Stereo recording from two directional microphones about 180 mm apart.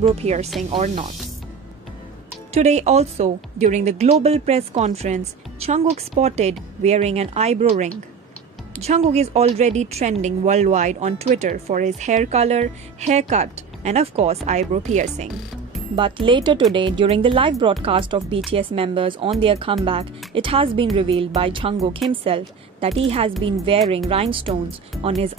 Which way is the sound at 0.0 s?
35° right (ahead or behind).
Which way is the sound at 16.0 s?
30° right (ahead or behind).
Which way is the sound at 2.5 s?
40° right (ahead or behind).